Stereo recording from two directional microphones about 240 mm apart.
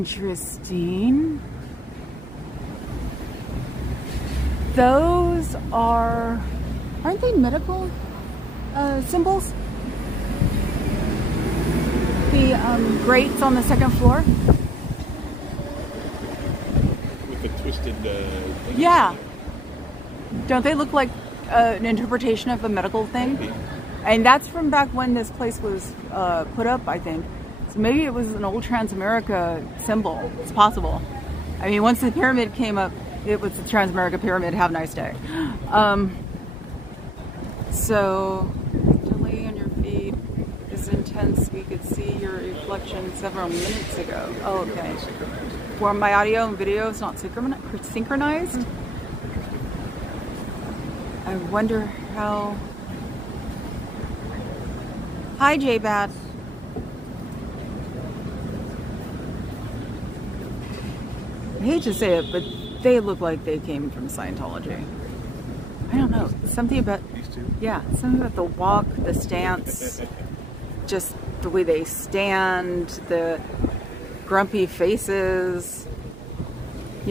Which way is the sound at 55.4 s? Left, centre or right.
Centre.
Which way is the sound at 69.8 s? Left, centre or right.
Centre.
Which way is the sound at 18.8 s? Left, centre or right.
Centre.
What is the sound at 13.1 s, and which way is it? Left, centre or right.
Speech, centre.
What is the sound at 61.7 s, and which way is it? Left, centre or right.
Speech, centre.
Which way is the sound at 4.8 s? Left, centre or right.
Centre.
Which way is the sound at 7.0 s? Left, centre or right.
Centre.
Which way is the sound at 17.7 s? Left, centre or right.
Right.